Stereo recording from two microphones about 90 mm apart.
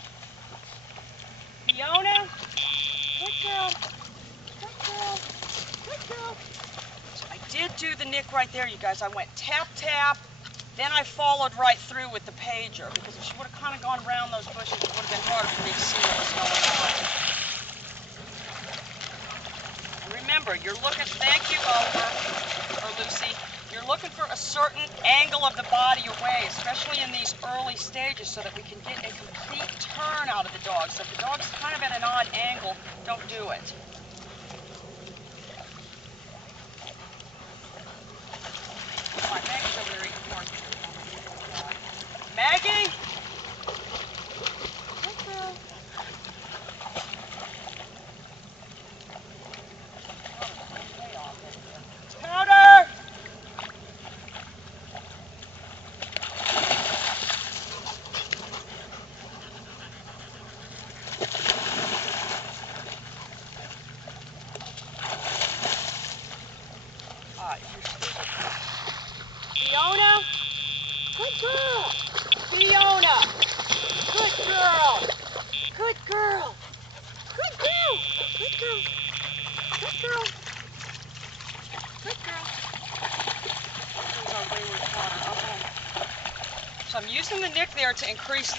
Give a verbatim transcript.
Fiona. Good girl. Good girl. Good girl. So I did do the nick right there, you guys. I went tap, tap. Then I followed right through with the pager, because if she would have kind of gone around those bushes, it would have been harder for me to see what was going on. And remember, you're looking, thank you, Oliver, or Lucy, you're looking for a certain angle of the body away, especially in these early stages, so that we can get a complete turn out of the dog. So if the dog's kind of at an odd angle, don't do it. Oh, Maggie's over there eating corn. Maggie! Good girl. Powder! Ah, you're stupid. Fiona? Good girl. Fiona. Good girl. Good girl. Good girl. Good girl. Good girl. Good girl. There's our wayward Potter. Okay. So I'm using the nick there to increase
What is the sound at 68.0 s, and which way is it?
Speech, 10° right (ahead or behind).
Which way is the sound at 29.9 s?
15° left (ahead or behind).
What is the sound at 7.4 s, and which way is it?
Speech, 5° left (ahead or behind).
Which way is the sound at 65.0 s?
25° left (ahead or behind).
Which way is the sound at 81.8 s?
15° left (ahead or behind).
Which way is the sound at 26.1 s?
Centre (ahead or behind).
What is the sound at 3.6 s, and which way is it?
Speech, 35° left (ahead or behind).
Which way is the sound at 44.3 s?
50° left (ahead or behind).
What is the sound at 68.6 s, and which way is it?
Boat, 45° right (ahead or behind).